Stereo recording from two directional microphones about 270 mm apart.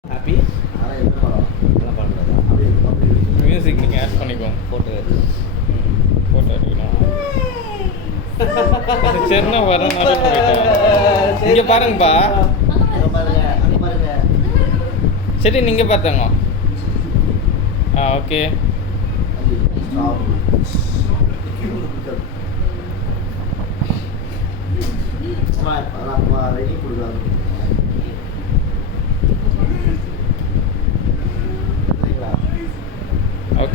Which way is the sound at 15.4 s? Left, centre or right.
Left.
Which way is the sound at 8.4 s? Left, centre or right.
Centre.